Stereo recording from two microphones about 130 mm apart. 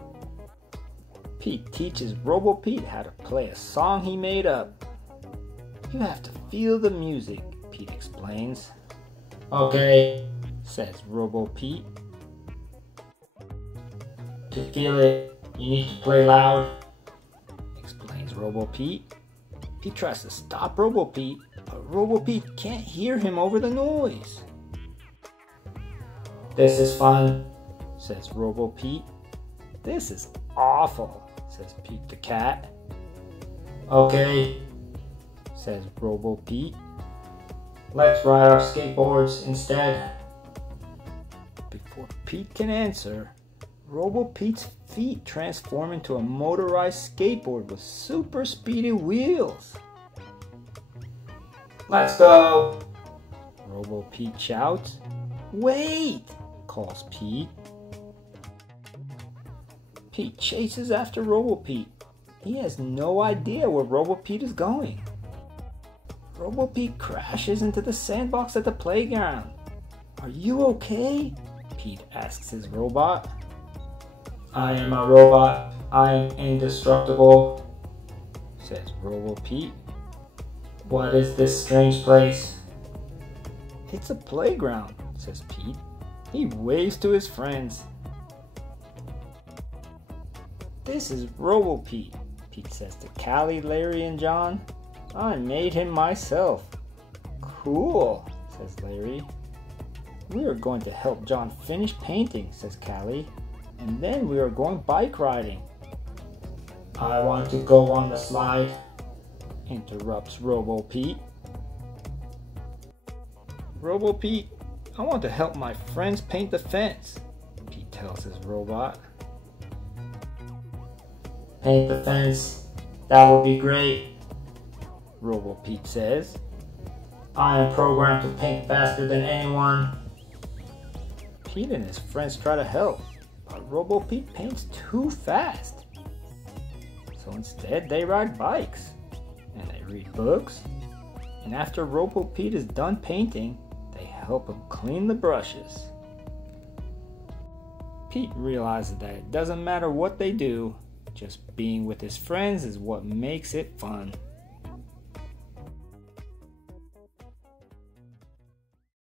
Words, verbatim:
Pete teaches Robo Pete how to play a song he made up. You have to feel the music, Pete explains. Okay, says Robo Pete. To feel it, you need to play loud, explains Robo Pete. He tries to stop Robo Pete, but Robo Pete can't hear him over the noise. This is fun, says Robo Pete. This is awful, says Pete the cat. Okay, says Robo Pete. Let's ride our skateboards instead. Before Pete can answer, Robo Pete's feet transform into a motorized skateboard with super speedy wheels. Let's go, Robo Pete shouts. Wait, calls Pete. Pete chases after Robo Pete. He has no idea where Robo Pete is going. Robo Pete crashes into the sandbox at the playground. Are you okay? Pete asks his robot. I am a robot. I am indestructible, says Robo Pete. What is this strange place? It's a playground, says Pete. He waves to his friends. This is Robo Pete, Pete says to Callie, Larry, and John. I made him myself. Cool, says Larry. We are going to help John finish painting, says Callie. And then we are going bike riding. I want to go on the slide, interrupts Robo Pete. Robo Pete, I want to help my friends paint the fence, Pete tells his robot. Paint the fence? That would be great, Robo Pete says. I am programmed to paint faster than anyone. Pete and his friends try to help, but Robo Pete paints too fast. So instead they ride bikes, and they read books, and after Robo Pete is done painting, they help him clean the brushes. Pete realizes that it doesn't matter what they do, just being with his friends is what makes it fun.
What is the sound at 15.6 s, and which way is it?
Speech, 50° right (ahead or behind).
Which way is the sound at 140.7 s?
Centre (ahead or behind).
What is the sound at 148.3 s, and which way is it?
Speech, 10° right (ahead or behind).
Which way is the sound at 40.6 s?
Centre (ahead or behind).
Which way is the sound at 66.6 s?
35° right (ahead or behind).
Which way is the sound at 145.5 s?
10° right (ahead or behind).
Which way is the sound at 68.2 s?
40° right (ahead or behind).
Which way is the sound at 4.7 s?
Centre (ahead or behind).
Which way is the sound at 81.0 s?
10° right (ahead or behind).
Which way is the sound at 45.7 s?
20° right (ahead or behind).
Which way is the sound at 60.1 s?
45° right (ahead or behind).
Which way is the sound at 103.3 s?
Centre (ahead or behind).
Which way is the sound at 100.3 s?
50° right (ahead or behind).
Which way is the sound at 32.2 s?
40° right (ahead or behind).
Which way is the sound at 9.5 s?
45° right (ahead or behind).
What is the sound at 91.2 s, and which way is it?
Speech, 55° right (ahead or behind).